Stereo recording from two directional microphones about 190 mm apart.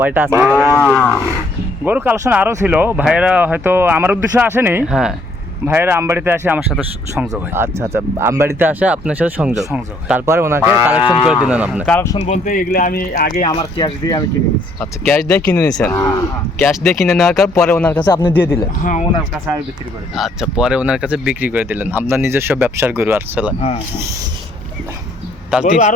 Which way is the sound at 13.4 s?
25° left (ahead or behind).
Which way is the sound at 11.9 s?
10° left (ahead or behind).